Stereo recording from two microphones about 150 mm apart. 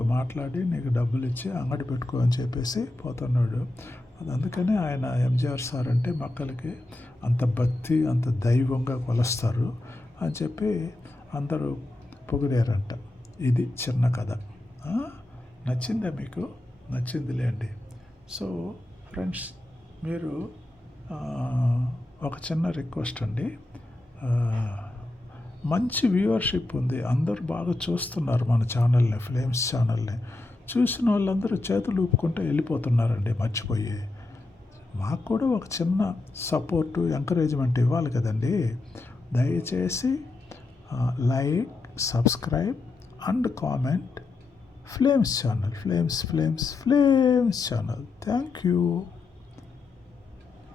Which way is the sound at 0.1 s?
15° left (ahead or behind).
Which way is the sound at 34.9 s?
20° left (ahead or behind).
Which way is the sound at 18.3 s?
Centre (ahead or behind).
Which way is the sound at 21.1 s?
Centre (ahead or behind).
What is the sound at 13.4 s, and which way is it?
Speech, 15° left (ahead or behind).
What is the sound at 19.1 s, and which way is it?
Speech, 10° right (ahead or behind).